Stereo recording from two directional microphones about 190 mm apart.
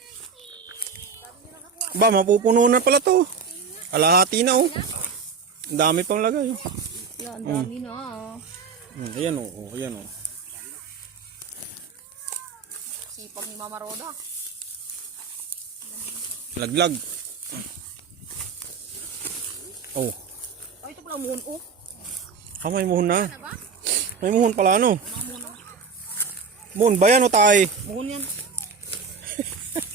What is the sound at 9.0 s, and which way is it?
Speech, 35° right (ahead or behind).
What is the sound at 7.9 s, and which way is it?
Speech, 5° left (ahead or behind).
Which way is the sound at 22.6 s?
50° right (ahead or behind).